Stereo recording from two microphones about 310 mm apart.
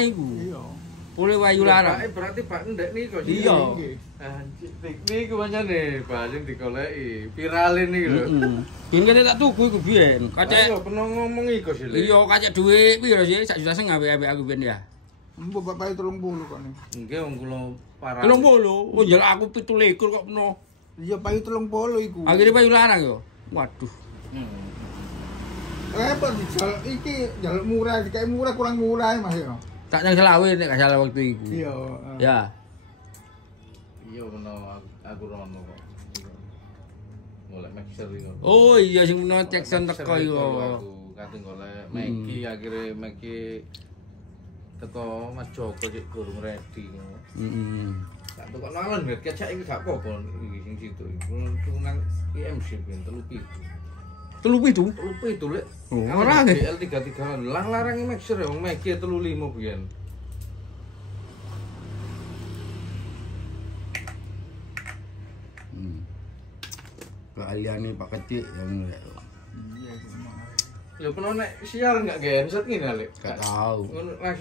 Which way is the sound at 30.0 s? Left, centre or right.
Centre.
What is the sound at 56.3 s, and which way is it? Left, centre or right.
Speech, centre.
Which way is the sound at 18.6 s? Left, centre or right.
Centre.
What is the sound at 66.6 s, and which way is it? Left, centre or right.
Speech, centre.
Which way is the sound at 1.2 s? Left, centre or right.
Centre.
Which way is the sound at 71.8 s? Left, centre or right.
Left.